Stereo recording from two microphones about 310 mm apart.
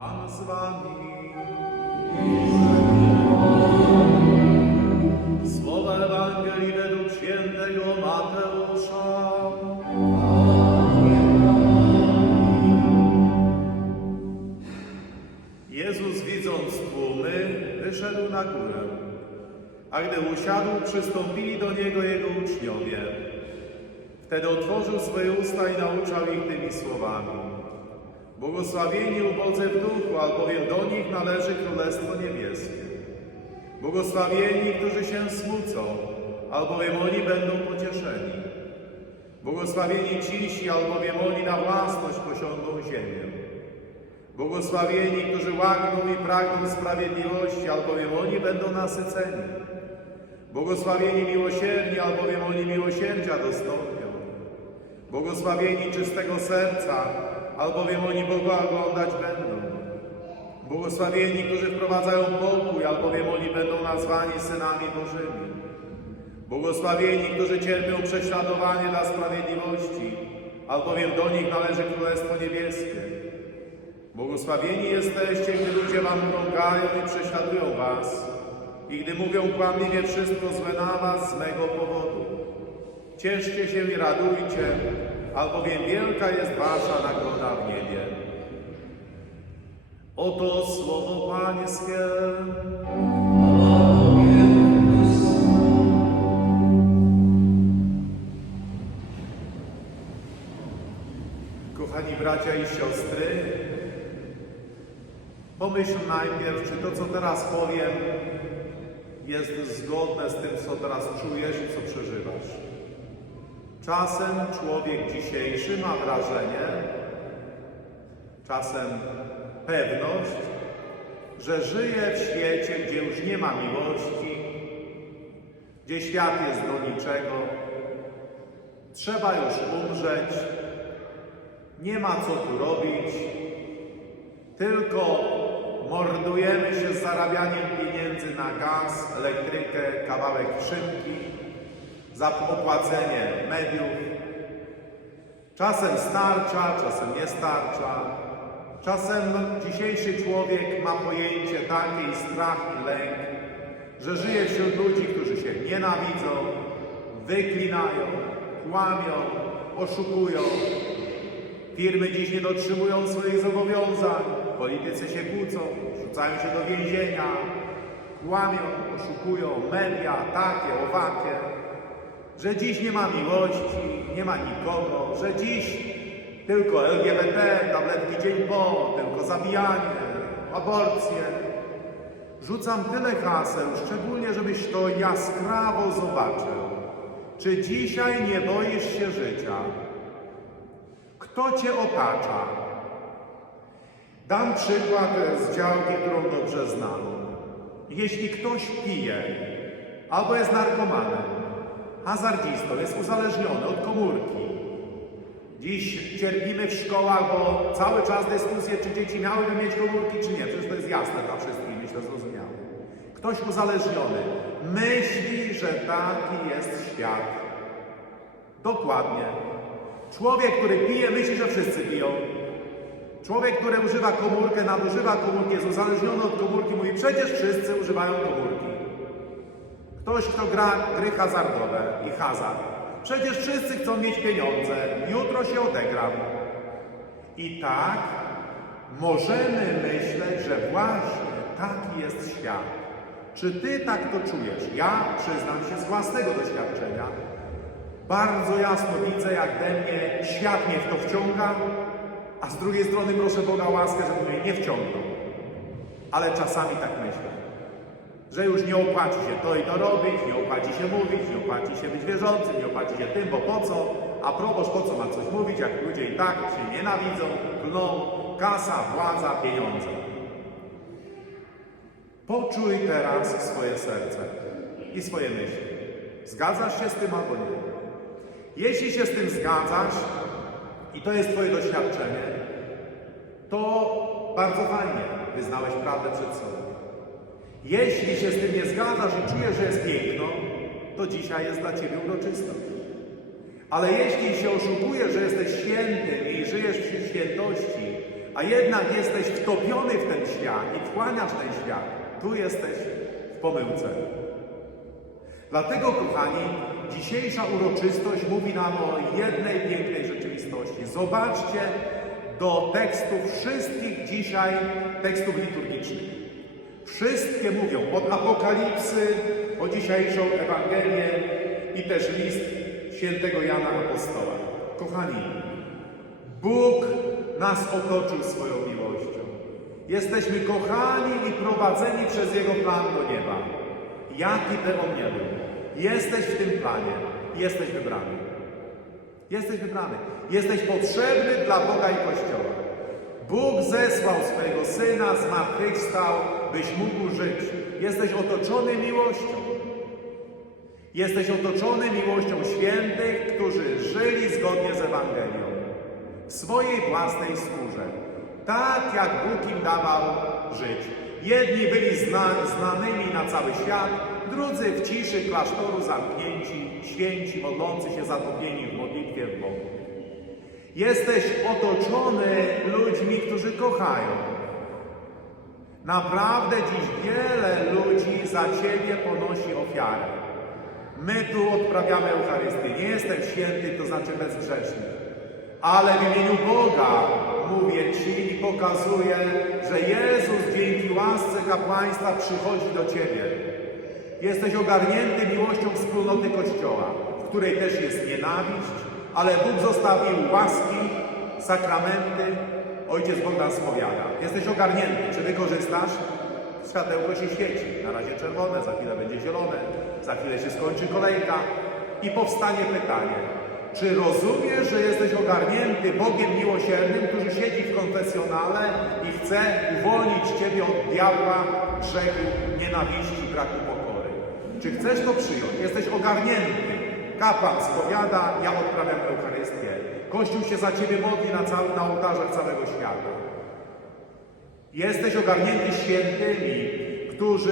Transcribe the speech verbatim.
Pan z wami. Słowa Ewangelii według świętego Mateusza. Jezus, widząc tłumy, wyszedł na górę, a gdy usiadł, przystąpili do Niego Jego uczniowie. Wtedy otworzył swoje usta i nauczał ich tymi słowami. Błogosławieni ubodzy w duchu, albowiem do nich należy Królestwo Niebieskie. Błogosławieni, którzy się smucą, albowiem oni będą pocieszeni. Błogosławieni cisi, albowiem oni na własność posiądą ziemię. Błogosławieni, którzy łakną i pragną sprawiedliwości, albowiem oni będą nasyceni. Błogosławieni miłosierni, albowiem oni miłosierdzia dostąpią. Błogosławieni czystego serca, albowiem oni Boga oglądać będą. Błogosławieni, którzy wprowadzają pokój, albowiem oni będą nazwani synami Bożymi. Błogosławieni, którzy cierpią prześladowanie dla sprawiedliwości, albowiem do nich należy Królestwo Niebieskie. Błogosławieni jesteście, gdy ludzie wam urągają i prześladują was, i gdy mówią kłamliwie wszystko złe na was z mego powodu. Cieszcie się i radujcie, albowiem wielka jest wasza nagroda w niebie. Oto słowo Pańskie. Kochani bracia i siostry, pomyśl najpierw, czy to, co teraz powiem, jest zgodne z tym, co teraz czujesz i co przeżywasz. Czasem człowiek dzisiejszy ma wrażenie, czasem pewność, że żyje w świecie, gdzie już nie ma miłości, gdzie świat jest do niczego, trzeba już umrzeć, nie ma co tu robić, tylko mordujemy się z zarabianiem pieniędzy na gaz, elektrykę, kawałek szynki, za opłacenie mediów. Czasem starcza, czasem nie starcza. Czasem dzisiejszy człowiek ma pojęcie takie i strach i lęk, że żyje wśród ludzi, którzy się nienawidzą, wyklinają, kłamią, oszukują. Firmy dziś nie dotrzymują swoich zobowiązań, politycy się kłócą, rzucają się do więzienia, kłamią, oszukują, media takie, owakie, że dziś nie ma miłości, nie ma nikogo, że dziś tylko L G B T, tabletki dzień po, tylko zabijanie, aborcje. Rzucam tyle haseł, szczególnie żebyś to jaskrawo zobaczył. Czy dzisiaj nie boisz się życia? Kto cię otacza? Dam przykład z działki, którą dobrze znam. Jeśli ktoś pije, albo jest narkomanem, hazardzistą, jest uzależniony od komórki. Dziś cierpimy w szkołach, bo cały czas dyskusje, czy dzieci miałyby mieć komórki, czy nie. Przecież to jest jasne dla wszystkich, myślę, zrozumiałe. Ktoś uzależniony myśli, że taki jest świat. Dokładnie. Człowiek, który pije, myśli, że wszyscy piją. Człowiek, który używa komórkę, nadużywa komórki, jest uzależniony od komórki, mówi, przecież wszyscy używają komórki. Ktoś, kto gra gry hazardowe i hazard. Przecież wszyscy chcą mieć pieniądze. Jutro się odegram. I tak możemy myśleć, że właśnie taki jest świat. Czy Ty tak to czujesz? Ja przyznam się z własnego doświadczenia. Bardzo jasno widzę, jak we mnie świat mnie w to wciąga, a z drugiej strony proszę Boga o łaskę, żeby mnie nie wciągnął. Ale czasami tak myślę, że już nie opłaci się to i to robić, nie opłaci się mówić, nie opłaci się być wierzącym, nie opłaci się tym, bo po co? A propos, po co ma coś mówić, jak ludzie i tak się nienawidzą, klną, kasa, władza, pieniądze. Poczuj teraz swoje serce i swoje myśli. Zgadzasz się z tym albo nie? Jeśli się z tym zgadzasz i to jest Twoje doświadczenie, to bardzo fajnie wyznałeś prawdę przed sobą. Jeśli się z tym nie zgadzasz i czujesz, że jest piękno, to dzisiaj jest dla Ciebie uroczystość. Ale jeśli się oszukujesz, że jesteś świętym i żyjesz w świętości, a jednak jesteś wtopiony w ten świat i wchłaniasz ten świat, tu jesteś w pomyłce. Dlatego, kochani, dzisiejsza uroczystość mówi nam o jednej pięknej rzeczywistości. Zobaczcie do tekstów wszystkich dzisiaj tekstów liturgicznych. Wszystkie mówią od Apokalipsy, o dzisiejszą Ewangelię i też list świętego Jana Apostoła. Kochani, Bóg nas otoczył swoją miłością. Jesteśmy kochani i prowadzeni przez Jego plan do nieba. Jaki by on nie był. Jesteś w tym planie. Jesteś wybrany. Jesteś wybrany. Jesteś potrzebny dla Boga i Kościoła. Bóg zesłał swojego Syna, zmartwychwstał, byś mógł żyć. Jesteś otoczony miłością. Jesteś otoczony miłością świętych, którzy żyli zgodnie z Ewangelią. W swojej własnej skórze. Tak jak Bóg im dawał żyć. Jedni byli zna, znanymi na cały świat, drudzy w ciszy klasztoru zamknięci, święci, modlący się zatopieni w modlitwie w Bogu. Jesteś otoczony ludźmi, którzy kochają. Naprawdę dziś wiele ludzi za Ciebie ponosi ofiarę. My tu odprawiamy Eucharystię. Nie jestem święty, to znaczy bezgrzeszny. Ale w imieniu Boga mówię Ci i pokazuję, że Jezus dzięki łasce kapłaństwa przychodzi do Ciebie. Jesteś ogarnięty miłością wspólnoty Kościoła, w której też jest nienawiść, ale Bóg zostawił łaski, sakramenty, Ojciec Bogdan spowiada. Jesteś ogarnięty. Czy wykorzystasz? Światełko się świeci. Na razie czerwone, za chwilę będzie zielone, za chwilę się skończy kolejka i powstanie pytanie. Czy rozumiesz, że jesteś ogarnięty Bogiem miłosiernym, który siedzi w konfesjonale i chce uwolnić Ciebie od diabła, grzechu, nienawiści, braku pokory? Czy chcesz to przyjąć? Jesteś ogarnięty. Kapłan spowiada, ja odprawiam Eucharystię. Kościół się za Ciebie modli na, cały, na ołtarzach całego świata. Jesteś ogarnięty świętymi, którzy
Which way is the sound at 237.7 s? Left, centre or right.
Centre.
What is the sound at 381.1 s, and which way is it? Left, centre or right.
A man's voice, centre.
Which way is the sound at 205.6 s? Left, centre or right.
Centre.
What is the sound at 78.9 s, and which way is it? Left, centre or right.
A man's voice, centre.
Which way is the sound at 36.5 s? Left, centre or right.
Centre.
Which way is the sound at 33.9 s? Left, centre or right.
Centre.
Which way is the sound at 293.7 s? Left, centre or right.
Centre.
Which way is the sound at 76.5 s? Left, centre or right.
Centre.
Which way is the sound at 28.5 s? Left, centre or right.
Centre.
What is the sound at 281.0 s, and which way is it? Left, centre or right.
A man's voice, centre.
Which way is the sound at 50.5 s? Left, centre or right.
Centre.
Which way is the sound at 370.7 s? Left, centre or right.
Centre.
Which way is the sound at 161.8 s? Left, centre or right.
Centre.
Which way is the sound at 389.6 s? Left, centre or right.
Centre.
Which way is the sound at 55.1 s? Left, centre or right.
Centre.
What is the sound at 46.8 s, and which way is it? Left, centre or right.
A man's voice, centre.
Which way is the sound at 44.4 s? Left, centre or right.
Centre.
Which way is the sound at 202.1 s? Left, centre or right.
Centre.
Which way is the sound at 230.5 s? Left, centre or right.
Centre.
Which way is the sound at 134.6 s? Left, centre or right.
Centre.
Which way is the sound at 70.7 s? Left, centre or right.
Centre.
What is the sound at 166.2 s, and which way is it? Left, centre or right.
A man's voice, centre.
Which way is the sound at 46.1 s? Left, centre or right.
Centre.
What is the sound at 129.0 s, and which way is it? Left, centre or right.
A man's voice, centre.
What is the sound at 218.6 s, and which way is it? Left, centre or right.
A man's voice, centre.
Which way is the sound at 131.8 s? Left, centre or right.
Centre.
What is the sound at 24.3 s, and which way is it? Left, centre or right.
A man's voice, centre.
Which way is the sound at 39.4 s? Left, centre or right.
Centre.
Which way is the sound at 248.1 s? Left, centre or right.
Centre.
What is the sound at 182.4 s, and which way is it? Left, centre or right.
A man's voice, centre.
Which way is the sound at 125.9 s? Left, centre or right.
Centre.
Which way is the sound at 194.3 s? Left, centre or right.
Centre.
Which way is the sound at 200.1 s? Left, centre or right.
Centre.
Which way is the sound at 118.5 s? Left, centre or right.
Centre.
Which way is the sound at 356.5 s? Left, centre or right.
Centre.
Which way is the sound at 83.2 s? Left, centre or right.
Centre.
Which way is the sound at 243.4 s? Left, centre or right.
Centre.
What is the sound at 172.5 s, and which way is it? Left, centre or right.
A man's voice, centre.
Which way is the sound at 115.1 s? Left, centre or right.
Centre.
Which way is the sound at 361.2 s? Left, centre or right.
Centre.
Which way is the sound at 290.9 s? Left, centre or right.
Centre.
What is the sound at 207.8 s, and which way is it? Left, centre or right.
A man's voice, centre.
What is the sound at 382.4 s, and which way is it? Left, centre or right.
A man's voice, centre.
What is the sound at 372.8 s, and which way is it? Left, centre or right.
A man's voice, centre.